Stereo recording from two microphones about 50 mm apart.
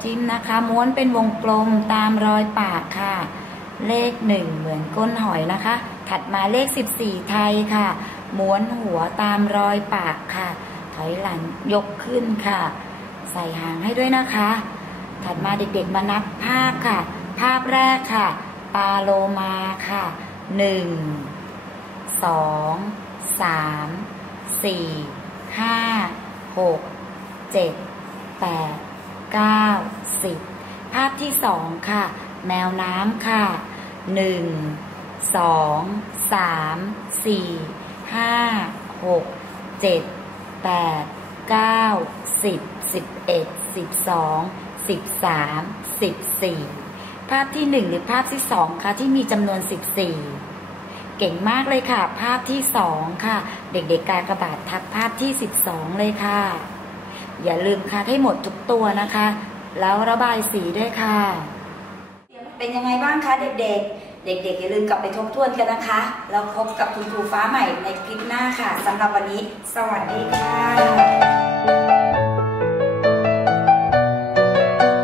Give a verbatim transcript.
ชิ้นนะคะม้วนเป็นวงกลมตามรอยปากค่ะเลขหนึ่งเหมือนก้นหอยนะคะถัดมาเลขสิบสี่ไทยค่ะม้วนหัวตามรอยปากค่ะถอยหลังยกขึ้นค่ะใส่หางให้ด้วยนะคะถัดมาเด็กๆมานับภาพค่ะภาพแรกค่ะปลาโลมาค่ะหนึ่งสองสามสี่ห้าหกเจ็ดแปดเก้าสิบภาพที่สองค่ะแมวน้ำค่ะหนึ่งสองสามสี่ห้าหกเจ็ดแปดเก้าสิบสิบเอ็ดสิบสองสิบสามสิบสี่ภาพที่หนึ่งหรือภาพที่สองค่ะที่มีจำนวนสิบสี่เก่งมากเลยค่ะภาพที่สองค่ะเด็กๆกากบาททับภาพที่สิบสองเลยค่ะอย่าลืมคัดให้หมดทุกตัวนะคะแล้วระบายสีด้วยค่ะเป็นยังไงบ้างคะเด็กๆเด็กๆอย่าลืมกลับไปทบทวนกันนะคะแล้วพบกับคุณครูฟ้าใหม่ในคลิปหน้าค่ะสำหรับวันนี้สวัสดีค่ะ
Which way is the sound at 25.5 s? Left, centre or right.
Left.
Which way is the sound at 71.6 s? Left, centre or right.
Centre.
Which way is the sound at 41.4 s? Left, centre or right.
Left.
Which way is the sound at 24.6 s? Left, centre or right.
Left.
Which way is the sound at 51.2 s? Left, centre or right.
Left.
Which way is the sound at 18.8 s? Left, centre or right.
Left.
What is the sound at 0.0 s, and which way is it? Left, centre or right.
A woman's voice, left.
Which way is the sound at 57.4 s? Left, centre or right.
Left.